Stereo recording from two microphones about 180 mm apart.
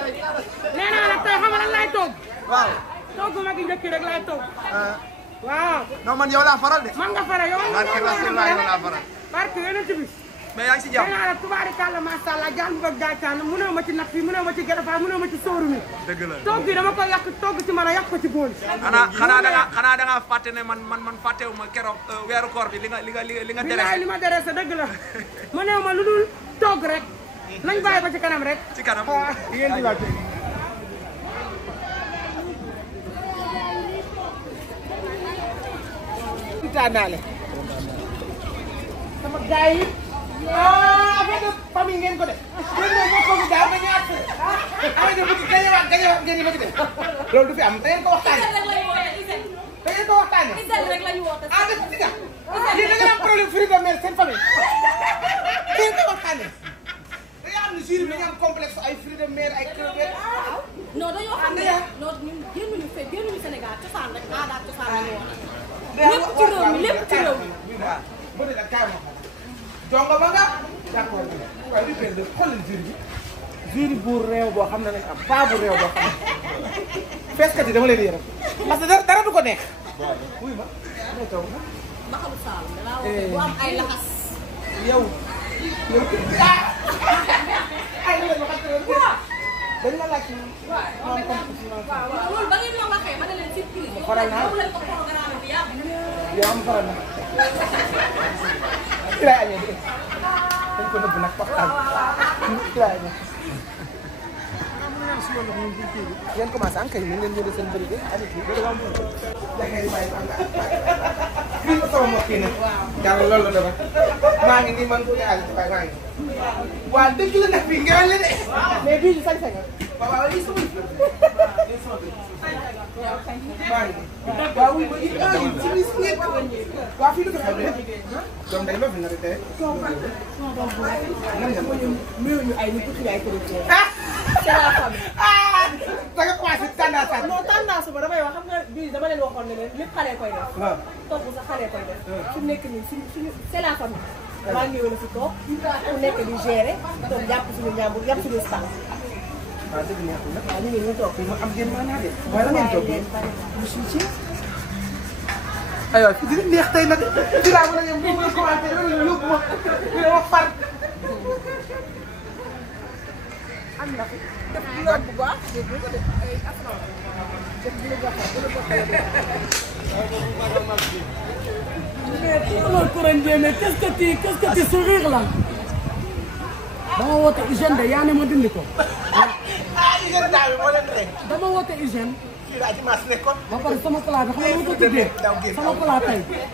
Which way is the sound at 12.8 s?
15° left (ahead or behind).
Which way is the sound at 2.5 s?
15° right (ahead or behind).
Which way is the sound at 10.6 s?
Centre (ahead or behind).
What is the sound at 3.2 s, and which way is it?
A man's voice, 5° right (ahead or behind).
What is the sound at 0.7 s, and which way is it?
Chatter, centre (ahead or behind).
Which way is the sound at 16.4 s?
20° left (ahead or behind).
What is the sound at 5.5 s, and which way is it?
A man's voice, 10° right (ahead or behind).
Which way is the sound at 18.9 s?
Centre (ahead or behind).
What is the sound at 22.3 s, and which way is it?
A man's voice, centre (ahead or behind).